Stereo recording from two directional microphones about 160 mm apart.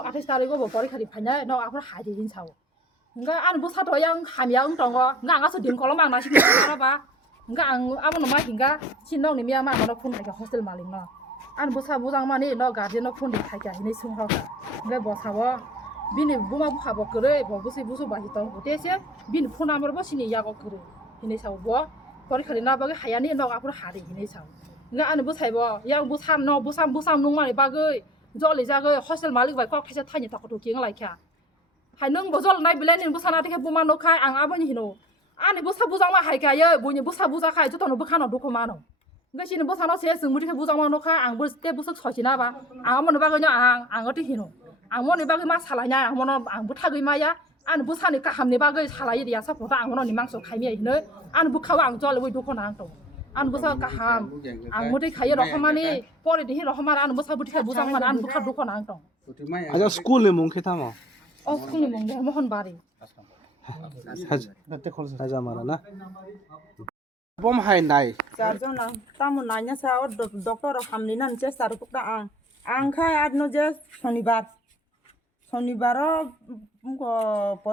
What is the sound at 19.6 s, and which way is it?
A man's voice, 30° left (ahead or behind).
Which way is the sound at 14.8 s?
15° left (ahead or behind).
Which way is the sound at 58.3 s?
30° left (ahead or behind).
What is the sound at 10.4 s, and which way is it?
A woman's voice, 35° left (ahead or behind).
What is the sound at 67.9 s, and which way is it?
Speech, 30° right (ahead or behind).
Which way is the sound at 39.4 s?
35° left (ahead or behind).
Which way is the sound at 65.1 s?
40° left (ahead or behind).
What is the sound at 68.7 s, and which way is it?
Speech, 30° left (ahead or behind).